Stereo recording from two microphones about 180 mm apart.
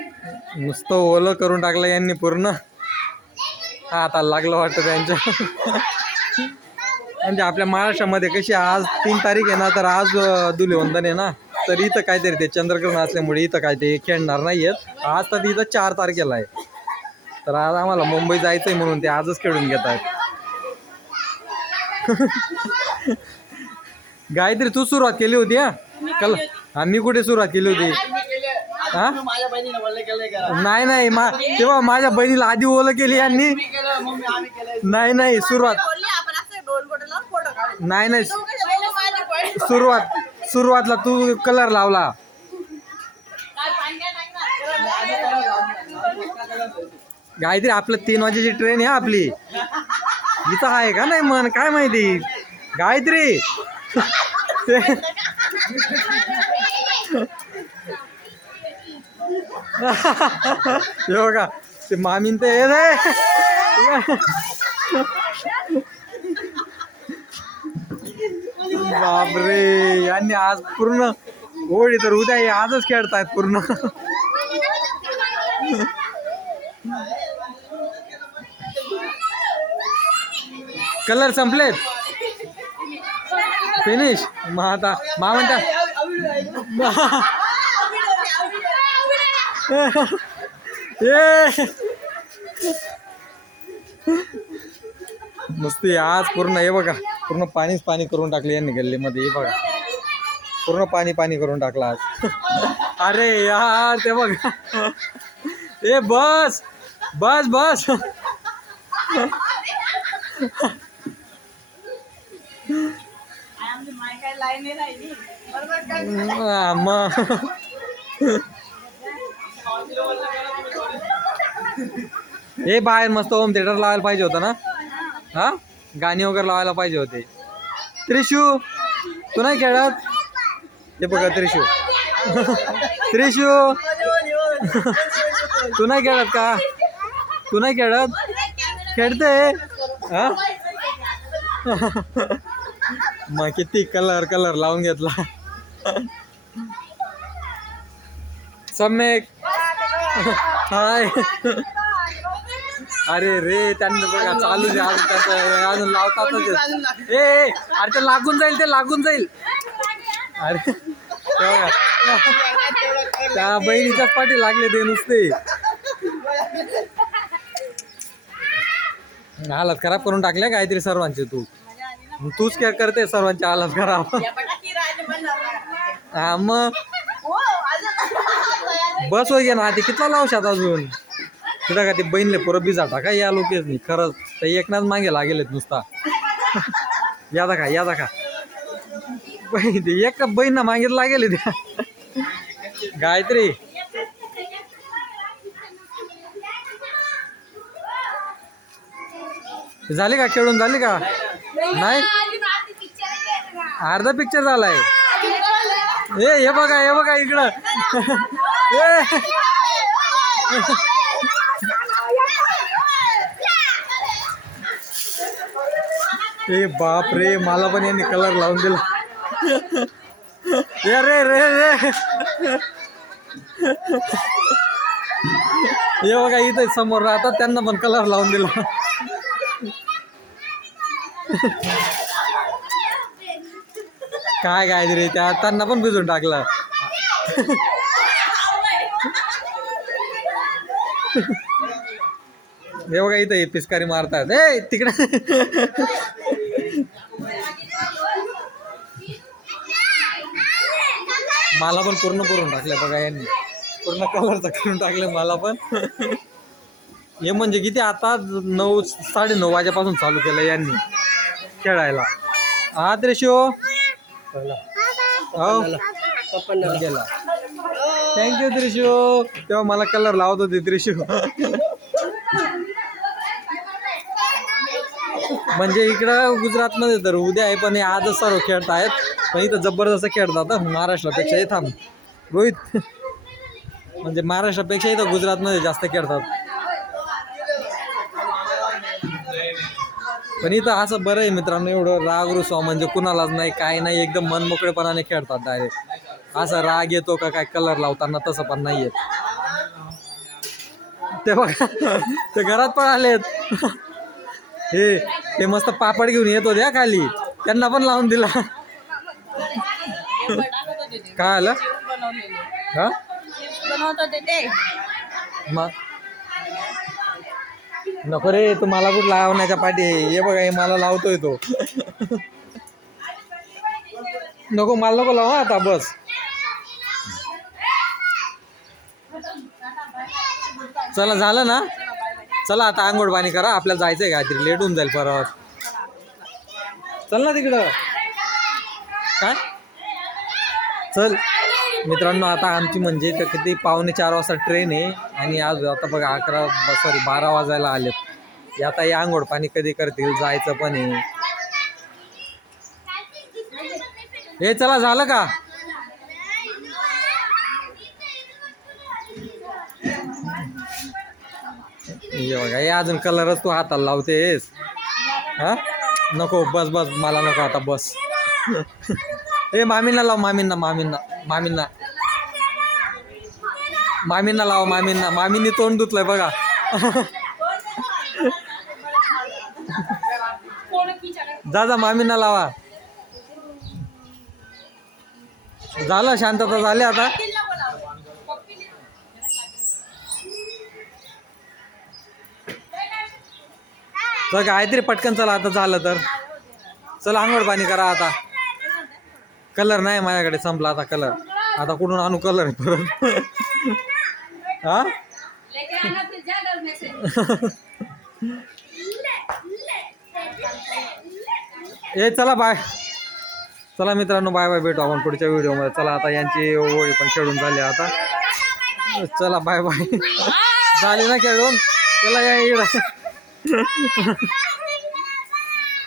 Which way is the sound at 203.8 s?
20° left (ahead or behind).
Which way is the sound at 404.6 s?
20° left (ahead or behind).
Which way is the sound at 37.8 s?
15° left (ahead or behind).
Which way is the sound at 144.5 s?
30° left (ahead or behind).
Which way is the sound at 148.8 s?
10° left (ahead or behind).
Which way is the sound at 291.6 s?
40° left (ahead or behind).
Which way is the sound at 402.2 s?
15° left (ahead or behind).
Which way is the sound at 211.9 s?
20° left (ahead or behind).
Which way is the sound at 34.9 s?
25° left (ahead or behind).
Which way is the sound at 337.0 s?
35° left (ahead or behind).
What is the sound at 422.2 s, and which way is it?
Speech, 10° right (ahead or behind).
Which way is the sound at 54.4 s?
15° right (ahead or behind).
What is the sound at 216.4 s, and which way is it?
Speech, 15° left (ahead or behind).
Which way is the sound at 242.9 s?
20° left (ahead or behind).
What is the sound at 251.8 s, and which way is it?
A child's voice, 40° left (ahead or behind).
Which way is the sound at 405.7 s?
35° right (ahead or behind).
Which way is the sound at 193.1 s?
25° left (ahead or behind).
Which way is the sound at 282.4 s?
10° left (ahead or behind).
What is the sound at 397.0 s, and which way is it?
A man's voice, centre (ahead or behind).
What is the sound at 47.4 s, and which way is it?
A man's voice, 15° left (ahead or behind).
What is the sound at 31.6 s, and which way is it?
Speech, 15° left (ahead or behind).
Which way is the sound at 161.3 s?
90° left.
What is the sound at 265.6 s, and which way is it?
A child's voice, 65° right (ahead or behind).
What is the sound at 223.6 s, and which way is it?
Speech, 20° left (ahead or behind).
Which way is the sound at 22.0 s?
10° left (ahead or behind).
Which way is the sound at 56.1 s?
45° right (ahead or behind).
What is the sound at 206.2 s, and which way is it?
Speech, 20° left (ahead or behind).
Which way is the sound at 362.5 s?
20° left (ahead or behind).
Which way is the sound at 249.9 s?
65° left (ahead or behind).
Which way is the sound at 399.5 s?
5° left (ahead or behind).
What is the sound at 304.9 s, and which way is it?
Speech, 15° left (ahead or behind).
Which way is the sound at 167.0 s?
40° right (ahead or behind).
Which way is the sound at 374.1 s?
15° left (ahead or behind).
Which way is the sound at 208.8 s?
15° left (ahead or behind).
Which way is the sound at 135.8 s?
15° right (ahead or behind).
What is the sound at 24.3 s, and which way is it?
Speech, 20° left (ahead or behind).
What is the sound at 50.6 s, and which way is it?
Speech, 20° left (ahead or behind).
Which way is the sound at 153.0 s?
20° left (ahead or behind).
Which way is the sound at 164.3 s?
20° left (ahead or behind).